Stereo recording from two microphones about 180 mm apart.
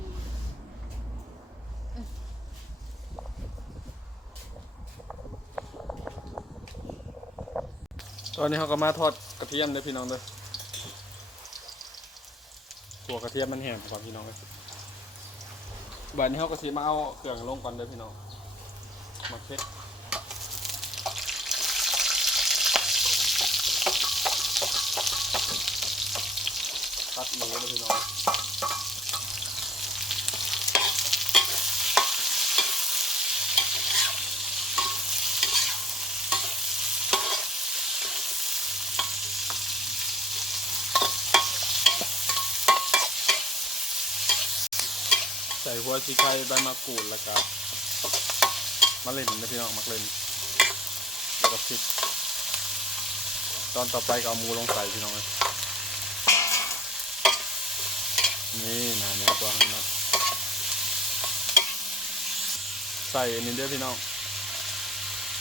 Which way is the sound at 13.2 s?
20° left (ahead or behind).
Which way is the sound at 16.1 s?
40° left (ahead or behind).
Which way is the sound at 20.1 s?
5° right (ahead or behind).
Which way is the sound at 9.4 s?
30° left (ahead or behind).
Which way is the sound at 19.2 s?
25° left (ahead or behind).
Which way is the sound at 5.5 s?
Centre (ahead or behind).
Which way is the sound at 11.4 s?
Centre (ahead or behind).